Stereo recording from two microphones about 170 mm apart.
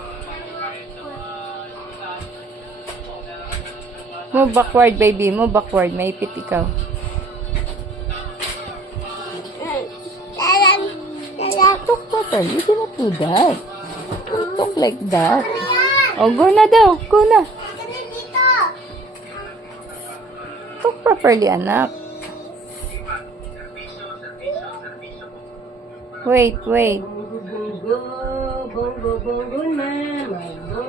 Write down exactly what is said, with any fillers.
Move backward, baby. Move backward. Maipit ikaw. Don't talk properly. You cannot do that. Don't talk like that. Oh, go na daw. Go na. Talk properly, anak. Wait, wait.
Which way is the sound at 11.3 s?
35° left (ahead or behind).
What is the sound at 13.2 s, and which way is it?
Speech, 35° left (ahead or behind).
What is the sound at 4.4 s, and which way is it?
A woman's voice, 15° right (ahead or behind).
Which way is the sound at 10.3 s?
25° left (ahead or behind).